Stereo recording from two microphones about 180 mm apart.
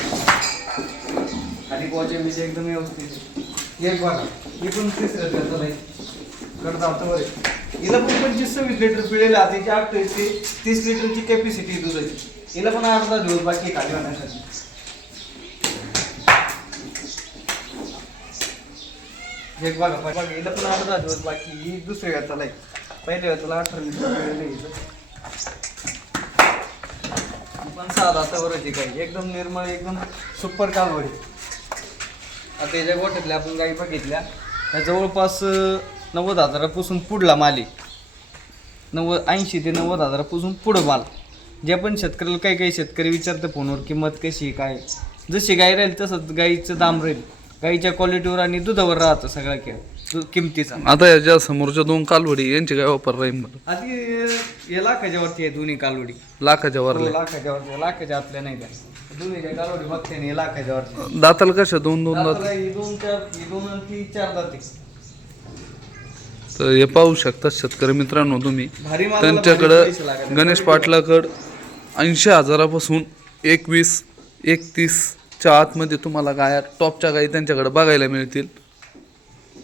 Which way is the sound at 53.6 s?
90° left.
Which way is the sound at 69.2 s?
Centre (ahead or behind).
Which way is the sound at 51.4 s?
10° right (ahead or behind).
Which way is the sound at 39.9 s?
5° left (ahead or behind).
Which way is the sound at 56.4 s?
15° left (ahead or behind).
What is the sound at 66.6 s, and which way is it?
Speech, 5° left (ahead or behind).